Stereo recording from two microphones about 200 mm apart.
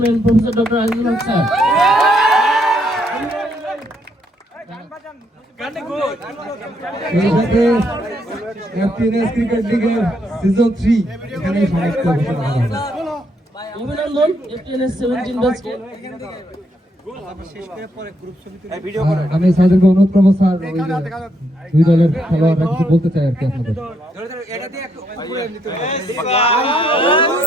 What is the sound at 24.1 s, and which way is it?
A man's voice, 15° right (ahead or behind).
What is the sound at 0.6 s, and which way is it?
Crowd, centre (ahead or behind).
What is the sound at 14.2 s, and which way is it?
A man's voice, 25° right (ahead or behind).